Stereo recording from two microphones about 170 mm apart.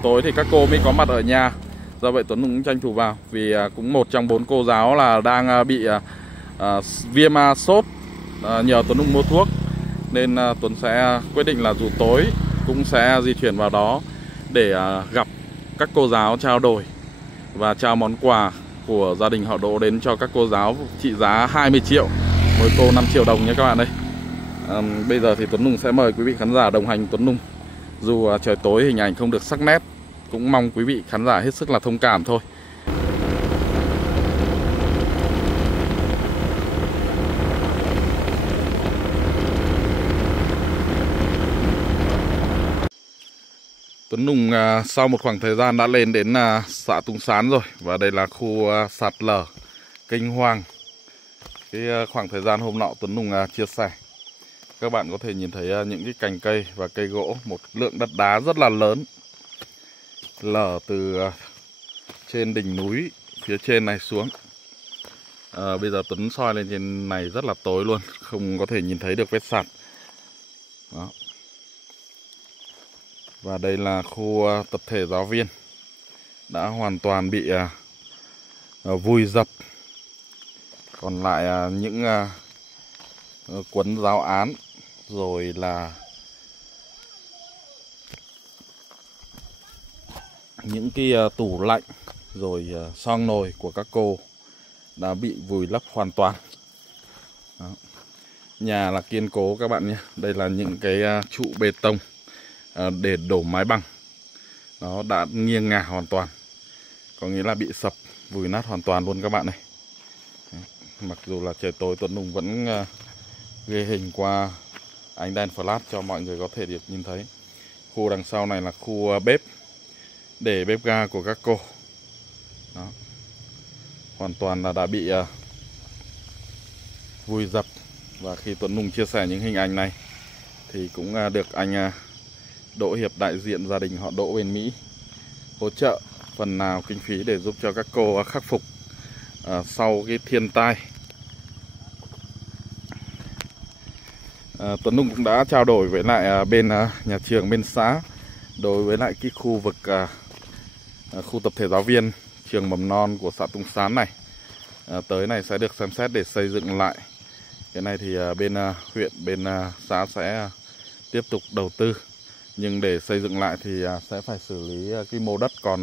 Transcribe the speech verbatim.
Tối thì các cô mới có mặt ở nhà, do vậy Tuấn cũng tranh thủ vào. Vì cũng một trong bốn cô giáo là đang bị uh, viêm sốt, uh, nhờ Tuấn Hùng mua thuốc. Nên uh, Tuấn sẽ quyết định là dù tối cũng sẽ di chuyển vào đó để uh, gặp các cô giáo, trao đổi và trao món quà của gia đình họ Đỗ đến cho các cô giáo trị giá hai mươi triệu, mỗi cô năm triệu đồng nha các bạn ơi. À, bây giờ thì Tuấn Hùng sẽ mời quý vị khán giả đồng hành Tuấn Hùng. Dù uh, trời tối hình ảnh không được sắc nét, cũng mong quý vị khán giả hết sức là thông cảm thôi. Tuấn Hùng uh, sau một khoảng thời gian đã lên đến uh, xã Tùng Sán rồi. Và đây là khu uh, sạt lở Kênh Hoang. Cái uh, khoảng thời gian hôm nọ Tuấn Hùng uh, chia sẻ, các bạn có thể nhìn thấy uh, những cái cành cây và cây gỗ, một lượng đất đá rất là lớn lở từ uh, trên đỉnh núi phía trên này xuống. uh, Bây giờ Tuấn soi lên trên này rất là tối luôn, không có thể nhìn thấy được vết sạt. Đó. Và đây là khu uh, tập thể giáo viên đã hoàn toàn bị uh, uh, vùi dập. Còn lại uh, những uh, uh, cuốn giáo án, rồi là những cái uh, tủ lạnh, rồi uh, xoong nồi của các cô đã bị vùi lấp hoàn toàn. Đó. Nhà là kiên cố các bạn nhé. Đây là những cái uh, trụ bê tông để đổ mái bằng, nó đã nghiêng ngả hoàn toàn, có nghĩa là bị sập, vùi nát hoàn toàn luôn các bạn này. Mặc dù là trời tối, Tuấn Hùng vẫn ghi hình qua ánh đèn flash cho mọi người có thể được nhìn thấy. Khu đằng sau này là khu bếp, để bếp ga của các cô. Đó. Hoàn toàn là đã bị uh, vùi dập. Và khi Tuấn Hùng chia sẻ những hình ảnh này thì cũng uh, được anh uh, Đỗ Hiệp, đại diện gia đình họ Đỗ bên Mỹ, hỗ trợ phần nào kinh phí để giúp cho các cô khắc phục uh, sau cái thiên tai. uh, Tuấn Hùng cũng đã trao đổi với lại uh, bên uh, nhà trường, bên xã, đối với lại cái khu vực uh, uh, khu tập thể giáo viên trường mầm non của xã Tùng Sán này. uh, Tới này sẽ được xem xét để xây dựng lại. Cái này thì uh, bên uh, huyện, bên uh, xã sẽ uh, tiếp tục đầu tư. Nhưng để xây dựng lại thì sẽ phải xử lý cái mô đất còn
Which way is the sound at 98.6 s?
Centre (ahead or behind).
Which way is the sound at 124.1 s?
15° left (ahead or behind).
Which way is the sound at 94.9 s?
15° right (ahead or behind).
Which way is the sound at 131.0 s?
10° left (ahead or behind).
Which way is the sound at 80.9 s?
5° left (ahead or behind).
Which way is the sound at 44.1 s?
Centre (ahead or behind).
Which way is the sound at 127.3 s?
10° left (ahead or behind).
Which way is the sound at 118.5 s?
10° left (ahead or behind).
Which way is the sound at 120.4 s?
Centre (ahead or behind).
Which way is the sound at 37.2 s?
Centre (ahead or behind).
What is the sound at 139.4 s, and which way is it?
Speech, 5° left (ahead or behind).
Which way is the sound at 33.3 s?
Centre (ahead or behind).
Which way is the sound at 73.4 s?
15° left (ahead or behind).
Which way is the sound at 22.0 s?
20° left (ahead or behind).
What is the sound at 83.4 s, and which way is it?
Speech, 5° left (ahead or behind).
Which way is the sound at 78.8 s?
10° left (ahead or behind).